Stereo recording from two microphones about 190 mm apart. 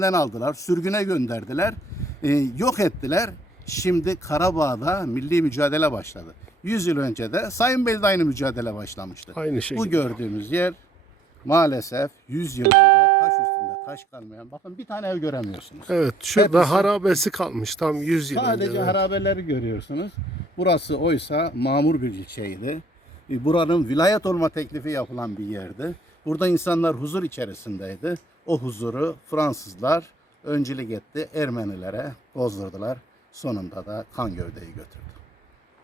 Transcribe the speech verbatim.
aldılar, sürgüne gönderdiler, e, yok ettiler. Şimdi Karabağ'da milli mücadele başladı. yüz yıl önce de Sayınbeyli'de aynı mücadele başlamıştı. Aynı şekilde. Bu gördüğümüz yer maalesef yüz yıl önce taş üstünde taş kalmayan, bakın bir tane ev göremiyorsunuz. Evet, şurada hepsi harabesi kalmış tam yüz yıl önce. Sadece harabeleri görüyorsunuz. Burası oysa mamur bir ilçeydi. Buranın vilayet olma teklifi yapılan bir yerdi. Burada insanlar huzur içerisindeydi. O huzuru Fransızlar öncülük etti, Ermenilere bozdurdular. Sonunda da kan gövdeyi götürdü.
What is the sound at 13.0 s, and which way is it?
Music, 15° left (ahead or behind).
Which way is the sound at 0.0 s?
15° left (ahead or behind).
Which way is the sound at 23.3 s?
30° left (ahead or behind).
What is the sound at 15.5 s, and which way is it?
Speech, centre (ahead or behind).